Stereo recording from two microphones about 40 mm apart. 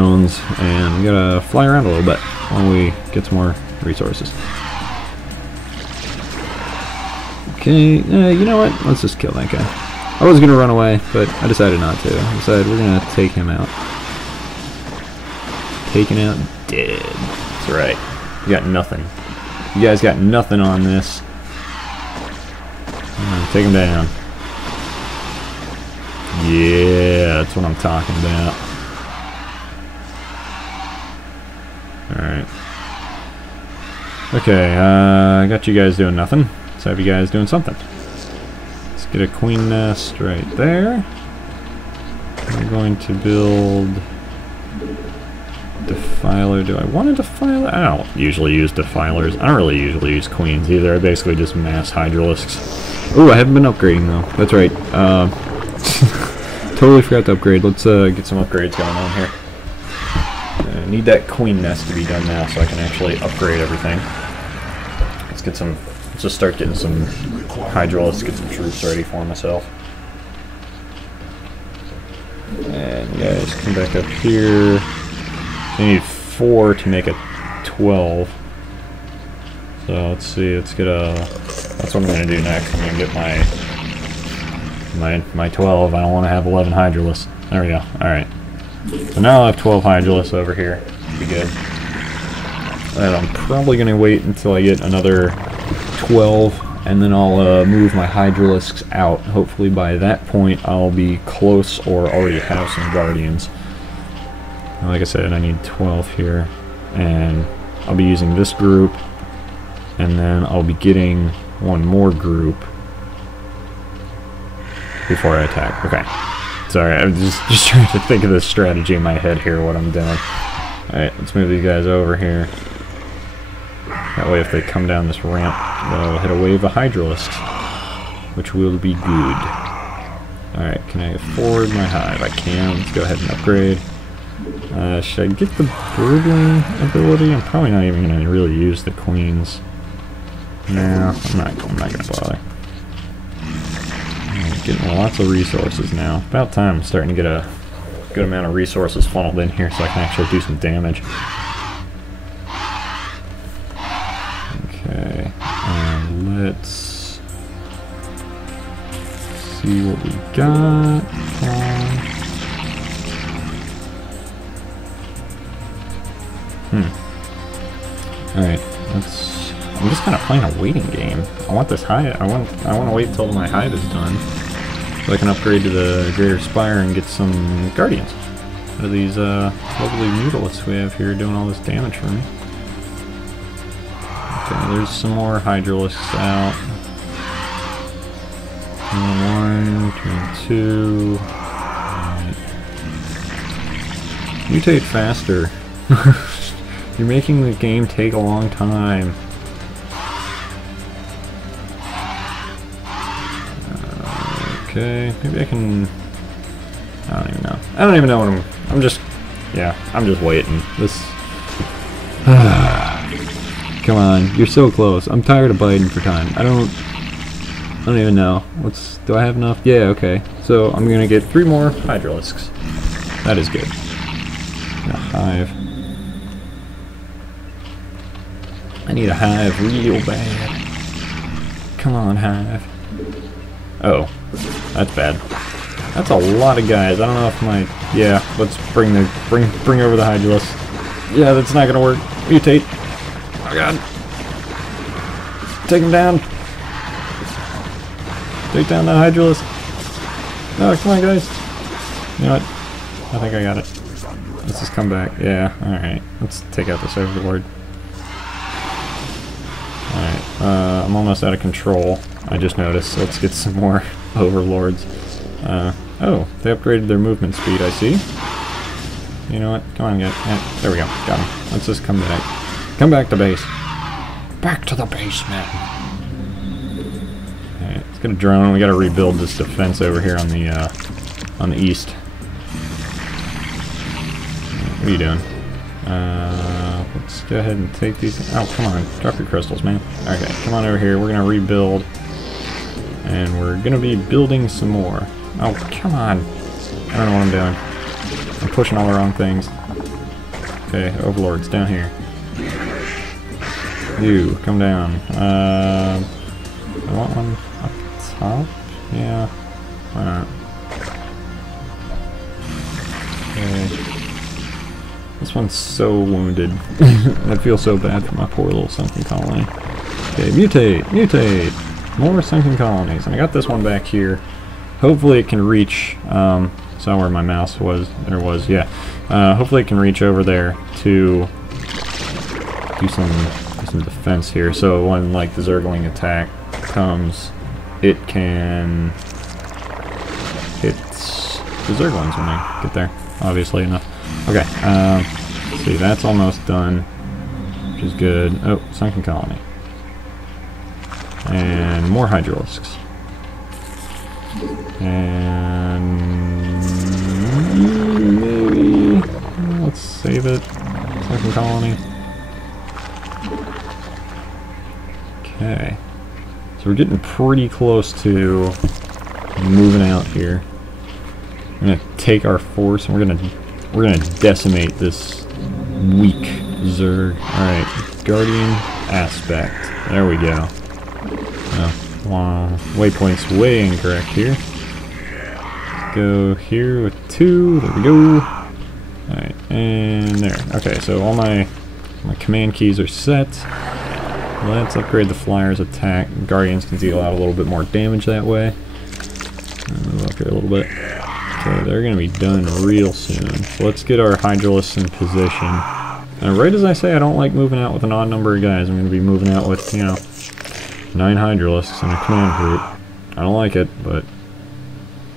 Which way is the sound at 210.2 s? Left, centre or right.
Centre.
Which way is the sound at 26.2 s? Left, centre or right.
Centre.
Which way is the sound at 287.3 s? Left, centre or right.
Centre.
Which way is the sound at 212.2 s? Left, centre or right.
Centre.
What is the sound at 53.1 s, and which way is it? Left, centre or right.
Speech, centre.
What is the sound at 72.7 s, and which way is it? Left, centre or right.
Speech, centre.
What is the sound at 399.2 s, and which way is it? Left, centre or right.
Pour, centre.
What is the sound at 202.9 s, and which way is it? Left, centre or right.
Music, centre.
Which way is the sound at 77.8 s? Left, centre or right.
Centre.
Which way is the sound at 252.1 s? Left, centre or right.
Centre.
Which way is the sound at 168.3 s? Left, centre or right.
Centre.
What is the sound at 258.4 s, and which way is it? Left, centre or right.
Vehicle, centre.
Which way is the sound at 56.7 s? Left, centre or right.
Centre.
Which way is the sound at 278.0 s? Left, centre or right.
Centre.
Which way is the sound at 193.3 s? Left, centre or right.
Centre.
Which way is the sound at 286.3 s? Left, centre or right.
Centre.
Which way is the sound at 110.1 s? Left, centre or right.
Centre.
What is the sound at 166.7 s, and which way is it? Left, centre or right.
Speech, centre.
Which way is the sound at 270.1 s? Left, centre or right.
Centre.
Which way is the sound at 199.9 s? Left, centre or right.
Centre.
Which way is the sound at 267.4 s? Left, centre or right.
Centre.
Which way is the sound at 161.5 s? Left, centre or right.
Centre.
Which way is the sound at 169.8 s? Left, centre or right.
Centre.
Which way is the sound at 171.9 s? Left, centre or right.
Centre.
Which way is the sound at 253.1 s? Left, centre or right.
Centre.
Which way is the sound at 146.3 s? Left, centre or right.
Centre.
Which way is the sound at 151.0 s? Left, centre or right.
Centre.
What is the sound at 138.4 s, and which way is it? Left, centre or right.
Speech, centre.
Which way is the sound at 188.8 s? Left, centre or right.
Centre.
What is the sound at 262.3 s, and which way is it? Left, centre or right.
Speech, centre.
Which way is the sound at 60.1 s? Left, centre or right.
Centre.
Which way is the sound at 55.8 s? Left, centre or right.
Centre.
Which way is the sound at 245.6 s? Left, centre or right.
Centre.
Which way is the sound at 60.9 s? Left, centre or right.
Centre.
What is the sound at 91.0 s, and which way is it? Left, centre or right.
Roaring cats, centre.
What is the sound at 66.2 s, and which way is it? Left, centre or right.
Speech, centre.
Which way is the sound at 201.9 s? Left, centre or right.
Centre.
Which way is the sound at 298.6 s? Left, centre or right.
Centre.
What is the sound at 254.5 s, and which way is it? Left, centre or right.
Speech, centre.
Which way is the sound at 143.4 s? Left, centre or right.
Centre.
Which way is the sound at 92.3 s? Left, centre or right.
Centre.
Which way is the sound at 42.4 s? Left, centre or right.
Centre.